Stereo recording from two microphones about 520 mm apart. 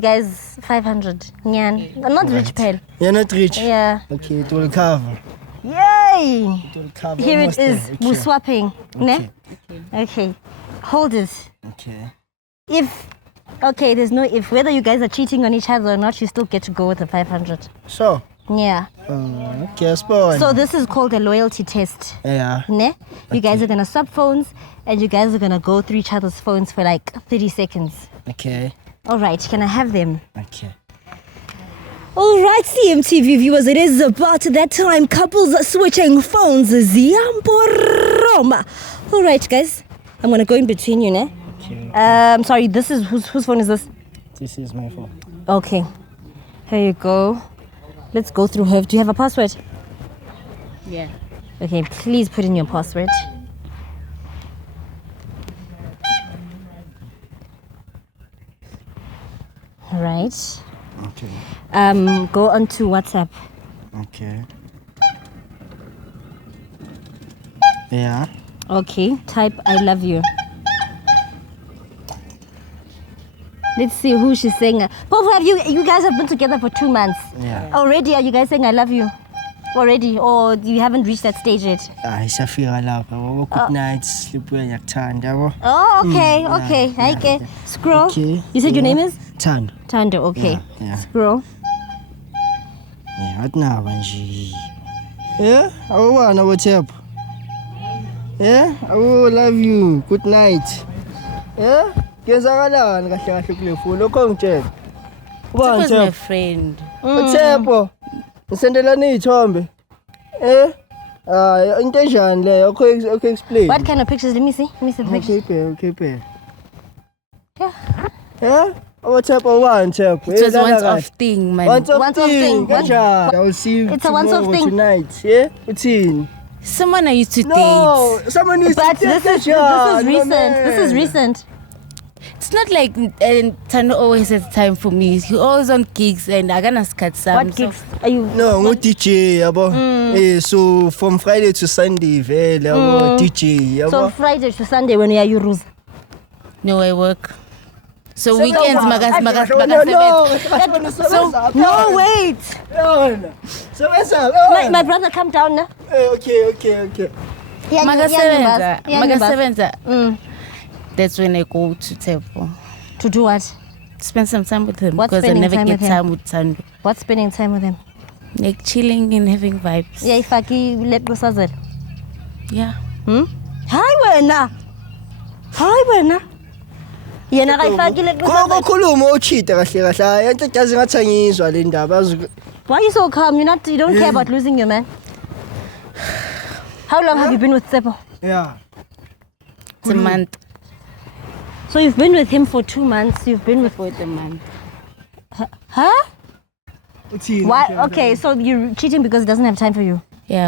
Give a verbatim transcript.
Guys, five hundred. Nyan. Okay. Not rich pal. You're not rich? Yeah. Okay, it will cover. Yay! It will cover. Here it is. Okay. We're swapping. Okay. Ne? Okay. Okay. Hold it. Okay. If, okay, there's no if. Whether you guys are cheating on each other or not, you still get to go with the five hundred. Sure. Yeah. Uh, okay, so this is called a loyalty test. Yeah. Ne? You okay. guys are going to swap phones and you guys are going to go through each other's phones for like thirty seconds. Okay. All right, can I have them? Okay. All right, C M T V viewers, it is about that time. Couples are switching phones. Ziamboroma. All right, guys, I'm going to go in between you, ne? Okay. Um, sorry, this is, whose, whose phone is this? This is my phone. Okay. Here you go. Let's go through her. Do you have a password? Yeah. Okay, please put in your password. All right. Okay. Um, go on to WhatsApp. Okay. Yeah. Okay, type I love you. Let's see who she's saying. Both of you, you guys have been together for two months. Yeah. Already, are you guys saying I love you? Already, or you haven't reached that stage yet? I feel I love you. Good night, sleep well, Tando. Oh, okay, mm, okay. Yeah, okay. Yeah. Scroll. Okay. You said yeah. your name is? Tando. Tando, okay. Yeah, yeah. Scroll. Yeah, what now, Banji? Yeah, I wanna what's up? Yeah, I will love you. Good night. Yeah? What's my friend? What's up? Sendela ni ithombe. Eh? Ah, into enjani le? Okay, okay, explain. What kind of pictures? Let me see. Let me see the pictures. Okay, okay. Yeah. Yeah? What's up? One tap. It's just one off thing, man. One off thing. I will see you it's a once off thing tonight. Yeah? What's in? Someone I used to no, date. No, someone used but to date. But this is this is recent. No, this is recent. It's not like uh, Tando always has time for me. He always on gigs and I'm gonna cut some. What gigs are you? No, I'm D J. Mm. Eh, so from Friday to Sunday, mm. D J. So Friday to Sunday when are you Ruza? No, I work. So, so weekends, magas, magas, magas. No, no, so no, wait. No, no. So what's up? My, my brother, come down now. Okay, okay, okay. Magas sevenza, magas sevenza. That's when I go to Tepo. To do what? Spend some time with him. What's because I never time get with time with Tando. What's spending time with him? Like chilling and having vibes. Yeah, if I can let go Sazel. Yeah. Hmm? Hi, Wena. Hi, Wena. Yeah, na if I can let go Sazel. Kulumo cheater, I enter Kazingazangis or Linda. Why are you so calm? You're not. You don't care about losing your man. How long have you been with Tepo? Yeah. It's a month. So you've been with him for two months. You've been with for a month. Huh? Why? Okay, so you're cheating because he doesn't have time for you. Yeah.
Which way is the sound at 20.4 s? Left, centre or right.
Left.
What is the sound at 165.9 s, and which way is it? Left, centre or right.
A woman's voice, right.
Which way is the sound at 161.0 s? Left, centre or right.
Right.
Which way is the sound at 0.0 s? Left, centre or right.
Left.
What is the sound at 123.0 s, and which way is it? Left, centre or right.
A woman's voice, centre.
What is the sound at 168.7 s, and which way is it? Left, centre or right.
A woman's voice, right.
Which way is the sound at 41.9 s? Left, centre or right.
Centre.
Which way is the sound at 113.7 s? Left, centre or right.
Left.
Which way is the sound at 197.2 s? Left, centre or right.
Left.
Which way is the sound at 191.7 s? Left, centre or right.
Centre.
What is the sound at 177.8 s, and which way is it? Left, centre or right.
A woman's voice, left.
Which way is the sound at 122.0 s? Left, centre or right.
Left.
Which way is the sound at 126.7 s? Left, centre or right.
Right.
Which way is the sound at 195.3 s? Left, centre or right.
Left.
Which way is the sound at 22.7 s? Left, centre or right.
Left.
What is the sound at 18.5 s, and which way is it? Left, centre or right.
Speech, left.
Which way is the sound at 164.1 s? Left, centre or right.
Right.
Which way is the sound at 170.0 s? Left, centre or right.
Left.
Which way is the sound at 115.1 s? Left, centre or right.
Left.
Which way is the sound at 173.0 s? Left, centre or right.
Left.